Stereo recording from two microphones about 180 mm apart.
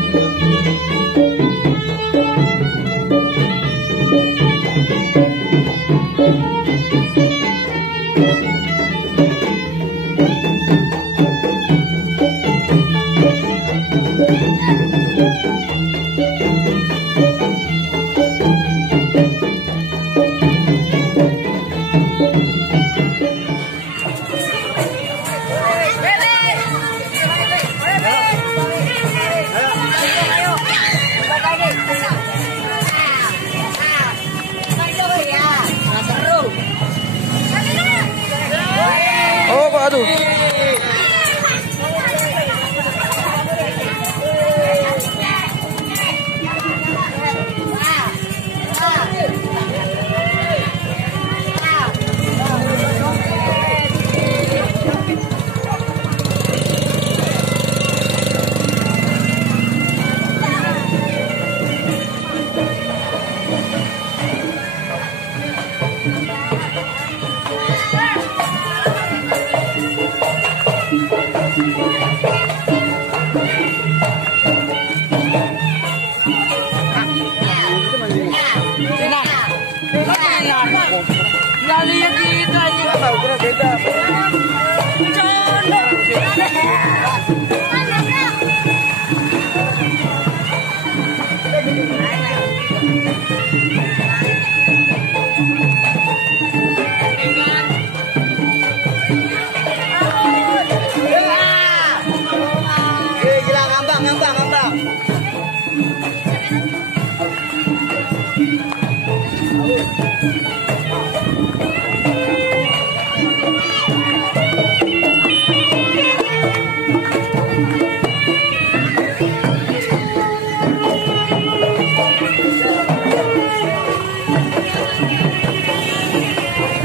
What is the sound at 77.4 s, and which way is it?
Bagpipes, 35° right (ahead or behind).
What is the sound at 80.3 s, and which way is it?
Run, 45° left (ahead or behind).